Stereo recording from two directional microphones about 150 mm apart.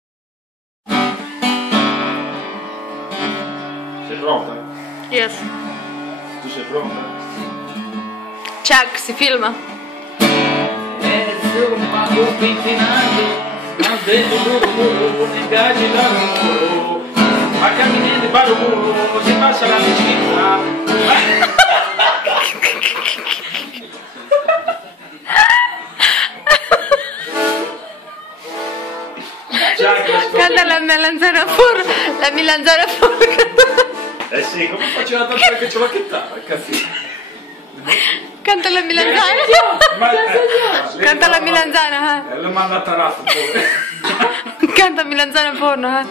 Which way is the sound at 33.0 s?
20° left (ahead or behind).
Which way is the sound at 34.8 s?
10° left (ahead or behind).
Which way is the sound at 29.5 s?
5° left (ahead or behind).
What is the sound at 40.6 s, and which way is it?
A woman's voice, 15° left (ahead or behind).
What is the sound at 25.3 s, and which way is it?
Chuckle, 10° left (ahead or behind).